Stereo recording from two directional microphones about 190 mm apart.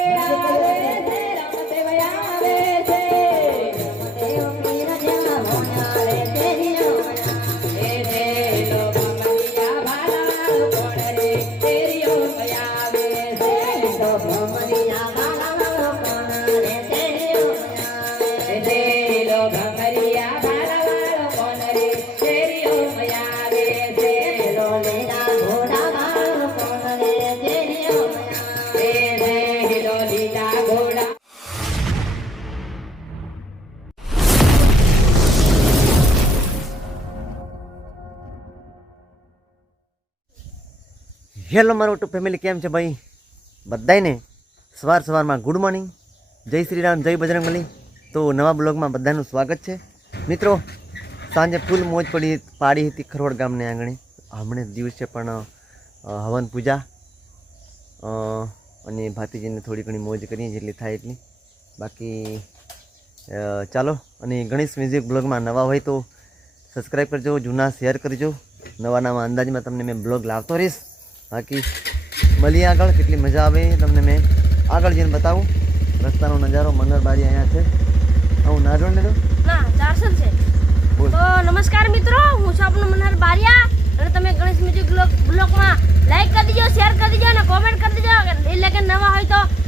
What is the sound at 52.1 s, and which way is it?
Speech, centre (ahead or behind).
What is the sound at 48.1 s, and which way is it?
Speech, centre (ahead or behind).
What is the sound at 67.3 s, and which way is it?
Speech, centre (ahead or behind).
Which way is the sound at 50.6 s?
60° left (ahead or behind).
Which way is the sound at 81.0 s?
Centre (ahead or behind).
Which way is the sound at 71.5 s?
60° left (ahead or behind).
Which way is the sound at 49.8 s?
60° left (ahead or behind).